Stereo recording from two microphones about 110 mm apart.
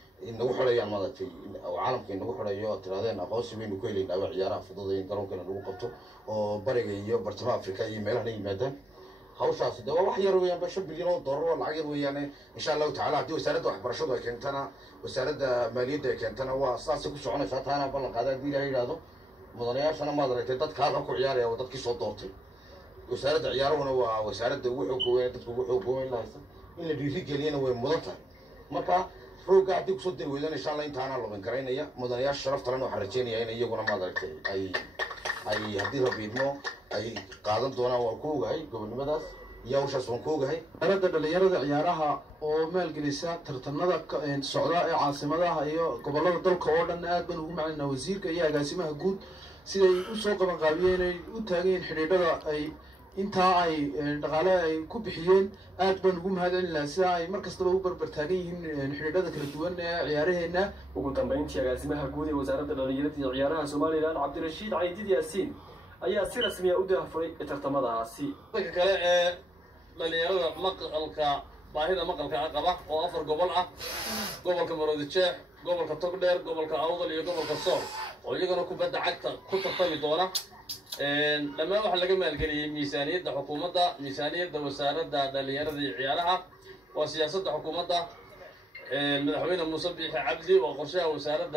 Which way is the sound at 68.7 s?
25° right (ahead or behind).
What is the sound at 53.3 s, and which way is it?
Speech, 30° right (ahead or behind).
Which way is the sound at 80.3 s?
60° right (ahead or behind).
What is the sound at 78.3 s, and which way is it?
A man's voice, 30° right (ahead or behind).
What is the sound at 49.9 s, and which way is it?
Speech, 5° right (ahead or behind).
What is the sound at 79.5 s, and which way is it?
Speech, 55° right (ahead or behind).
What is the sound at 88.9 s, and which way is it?
A man's voice, 30° right (ahead or behind).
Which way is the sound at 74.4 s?
30° right (ahead or behind).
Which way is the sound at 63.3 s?
25° right (ahead or behind).